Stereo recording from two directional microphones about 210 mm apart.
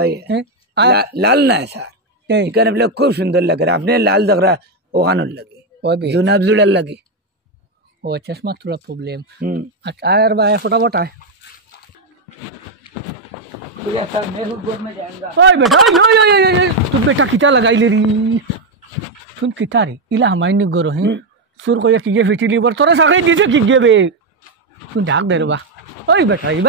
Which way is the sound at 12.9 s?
25° left (ahead or behind).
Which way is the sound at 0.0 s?
50° right (ahead or behind).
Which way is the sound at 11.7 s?
45° left (ahead or behind).